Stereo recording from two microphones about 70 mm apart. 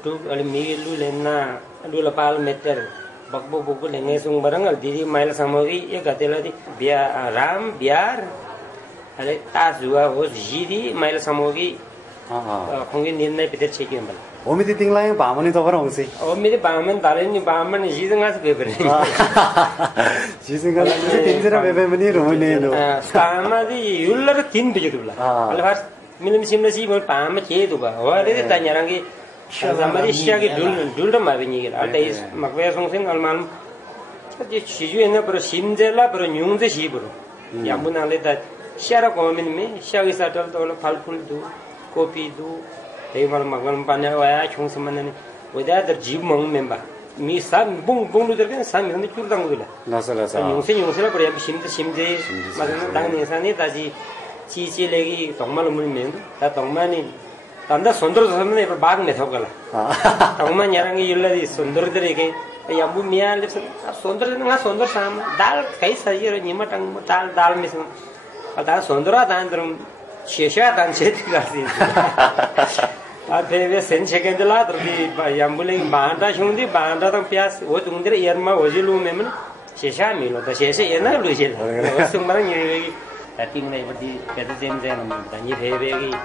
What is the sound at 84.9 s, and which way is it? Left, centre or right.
Speech, centre.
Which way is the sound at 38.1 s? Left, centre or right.
Left.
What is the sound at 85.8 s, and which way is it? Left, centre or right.
A woman's voice, left.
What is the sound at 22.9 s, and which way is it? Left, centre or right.
Speech, left.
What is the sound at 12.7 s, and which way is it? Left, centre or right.
Speech, left.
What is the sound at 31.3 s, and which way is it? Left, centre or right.
Speech, left.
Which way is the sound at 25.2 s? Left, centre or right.
Centre.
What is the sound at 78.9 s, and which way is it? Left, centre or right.
Speech, left.